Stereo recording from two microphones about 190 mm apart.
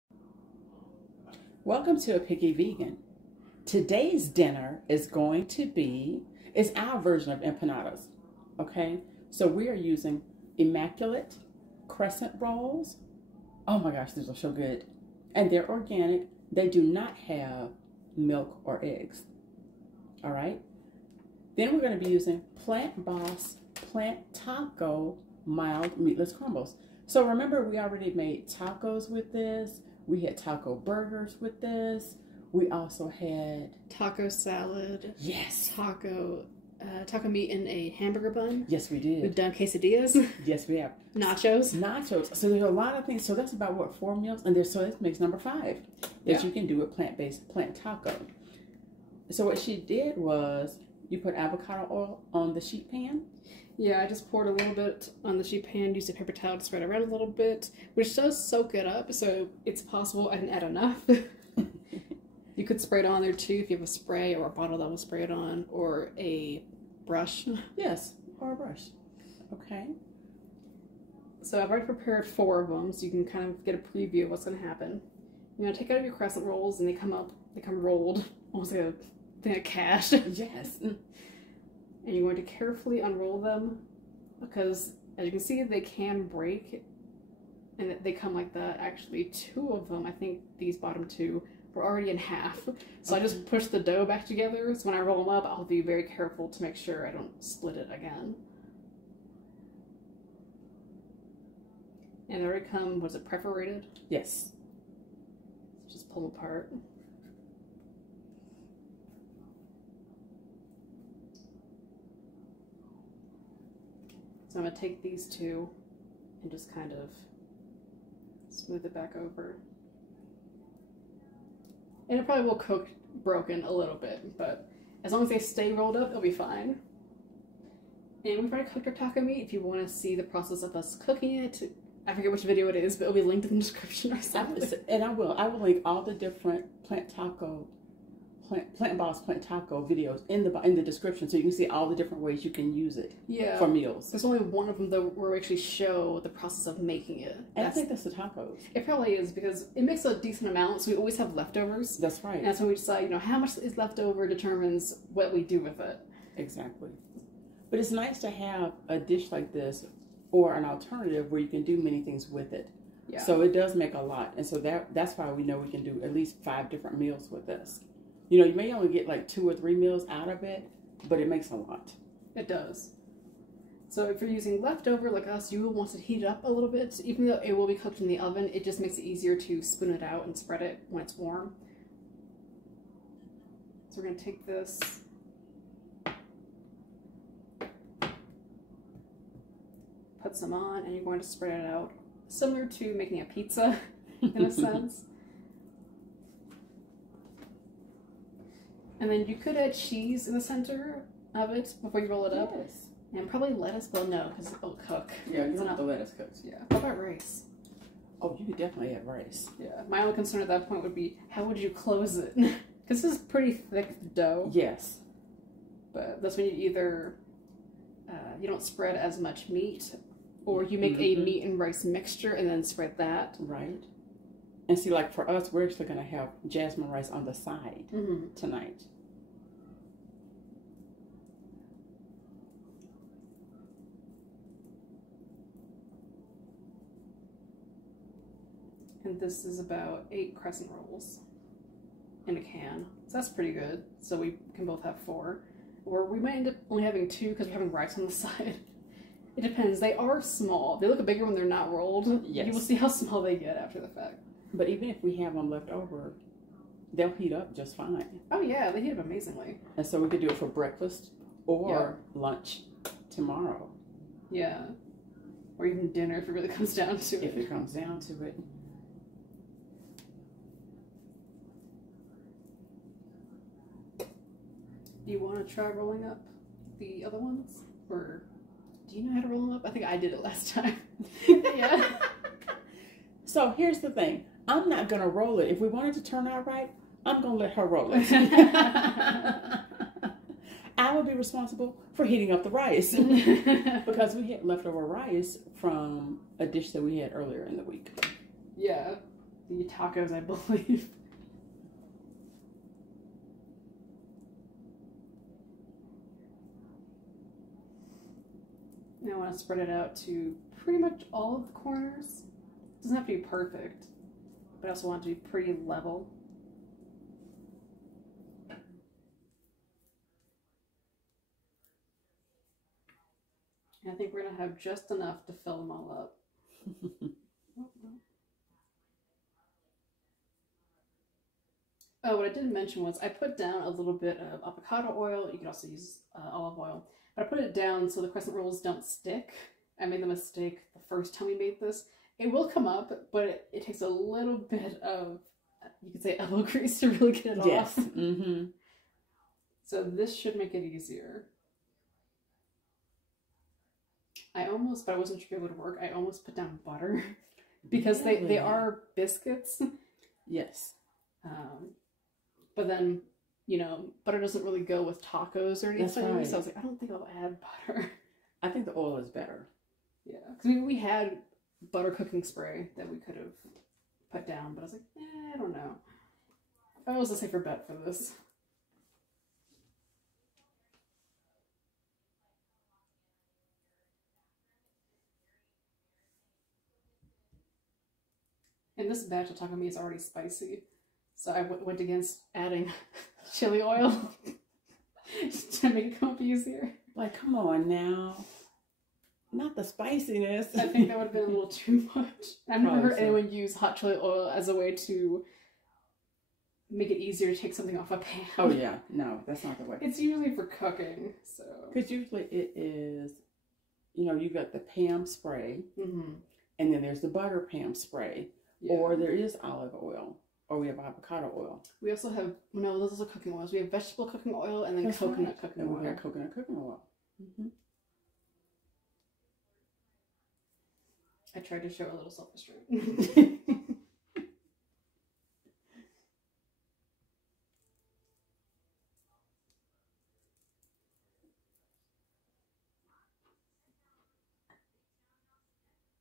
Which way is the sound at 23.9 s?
30° right (ahead or behind).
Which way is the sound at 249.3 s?
45° left (ahead or behind).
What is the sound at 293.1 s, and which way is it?
Speech, 45° left (ahead or behind).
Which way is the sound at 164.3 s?
30° right (ahead or behind).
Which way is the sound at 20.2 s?
30° right (ahead or behind).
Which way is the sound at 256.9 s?
30° right (ahead or behind).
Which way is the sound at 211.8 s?
45° left (ahead or behind).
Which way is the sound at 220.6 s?
45° left (ahead or behind).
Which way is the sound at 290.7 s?
30° right (ahead or behind).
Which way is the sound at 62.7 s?
55° left (ahead or behind).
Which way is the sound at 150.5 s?
50° left (ahead or behind).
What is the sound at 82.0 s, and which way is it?
A woman's voice, 50° left (ahead or behind).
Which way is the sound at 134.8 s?
30° right (ahead or behind).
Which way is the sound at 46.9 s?
30° right (ahead or behind).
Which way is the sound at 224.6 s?
35° right (ahead or behind).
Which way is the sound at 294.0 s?
35° right (ahead or behind).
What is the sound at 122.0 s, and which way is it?
A woman's voice, 45° left (ahead or behind).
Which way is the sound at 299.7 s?
40° left (ahead or behind).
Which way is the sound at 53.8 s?
55° left (ahead or behind).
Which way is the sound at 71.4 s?
55° left (ahead or behind).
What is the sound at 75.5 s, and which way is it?
A woman's voice, 55° left (ahead or behind).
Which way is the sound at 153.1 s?
45° left (ahead or behind).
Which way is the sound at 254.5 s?
35° right (ahead or behind).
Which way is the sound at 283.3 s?
30° right (ahead or behind).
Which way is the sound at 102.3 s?
50° left (ahead or behind).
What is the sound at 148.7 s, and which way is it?
Speech, 50° left (ahead or behind).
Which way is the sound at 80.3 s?
30° right (ahead or behind).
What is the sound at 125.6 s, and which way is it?
A woman's voice, 50° left (ahead or behind).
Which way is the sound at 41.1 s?
50° left (ahead or behind).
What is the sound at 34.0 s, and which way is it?
A woman's voice, 50° left (ahead or behind).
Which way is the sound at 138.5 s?
30° right (ahead or behind).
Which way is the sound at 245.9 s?
45° left (ahead or behind).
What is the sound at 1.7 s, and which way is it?
Speech, 30° right (ahead or behind).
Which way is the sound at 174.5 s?
50° left (ahead or behind).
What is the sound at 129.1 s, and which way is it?
A woman's voice, 50° left (ahead or behind).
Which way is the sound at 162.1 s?
30° right (ahead or behind).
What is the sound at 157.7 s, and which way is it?
Speech, 30° right (ahead or behind).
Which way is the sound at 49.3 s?
30° right (ahead or behind).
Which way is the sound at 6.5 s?
30° right (ahead or behind).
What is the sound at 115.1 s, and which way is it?
Speech, 45° left (ahead or behind).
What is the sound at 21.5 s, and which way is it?
Speech, 25° right (ahead or behind).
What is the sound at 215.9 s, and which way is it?
A woman's voice, 45° left (ahead or behind).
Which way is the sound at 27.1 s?
25° right (ahead or behind).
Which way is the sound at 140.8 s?
35° right (ahead or behind).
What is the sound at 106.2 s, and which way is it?
Speech, 50° left (ahead or behind).